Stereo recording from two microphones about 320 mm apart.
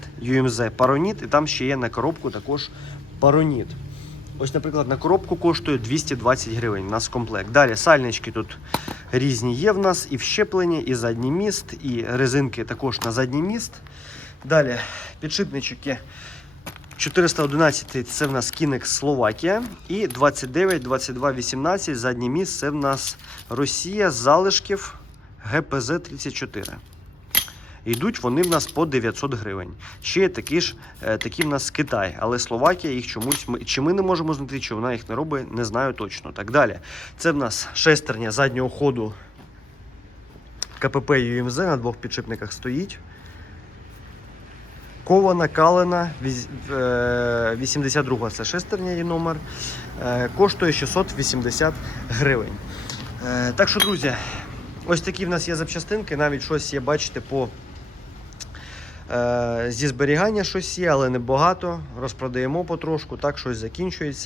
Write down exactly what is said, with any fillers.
ю ем зет Пароніт, і там ще є на коробку також Пароніт. Ось, наприклад, на коробку коштує двісті двадцять гривень, у нас комплект. Далі сальнички тут різні є в нас, і вщеплення, і задній міст, і резинки також на задній міст. Далі підшипнички чотириста одинадцять, це в нас Kinex Словакія, і двадцять дев'ять двадцять два вісімнадцять, задній міст, це в нас Росія, залишків ге пе зет тридцять чотири. Йдуть вони в нас по дев'ятсот гривень. Ще є такі ж, такі в нас Китай, але Словакія їх чомусь, чи ми не можемо знайти, чи вона їх не робить, не знаю точно. Так далі. Це в нас шестерня заднього ходу ка пе пе ю ем зет, на двох підшипниках стоїть. Кована, калена, вісімдесят друга, це шестерня її номер, коштує шістсот вісімдесят гривень. Так що, друзі, ось такі в нас є запчастинки, навіть щось є, бачите, по зі зберігання щось є, але не багато, розпродаємо потрошку, так щось закінчується.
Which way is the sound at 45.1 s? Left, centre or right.
Centre.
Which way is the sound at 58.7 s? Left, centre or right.
Centre.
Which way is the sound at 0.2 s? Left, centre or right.
Centre.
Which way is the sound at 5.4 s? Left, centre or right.
Centre.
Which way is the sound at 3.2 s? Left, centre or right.
Centre.